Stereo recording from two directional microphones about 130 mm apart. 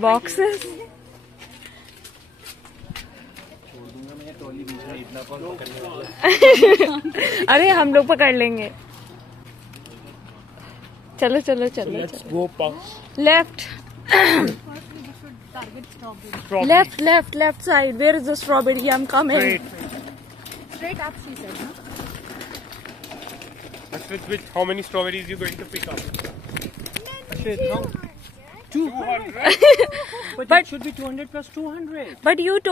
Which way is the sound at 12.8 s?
25° right (ahead or behind).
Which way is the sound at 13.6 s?
Centre (ahead or behind).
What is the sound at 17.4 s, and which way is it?
Speech, 25° right (ahead or behind).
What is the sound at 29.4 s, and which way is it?
Speech, centre (ahead or behind).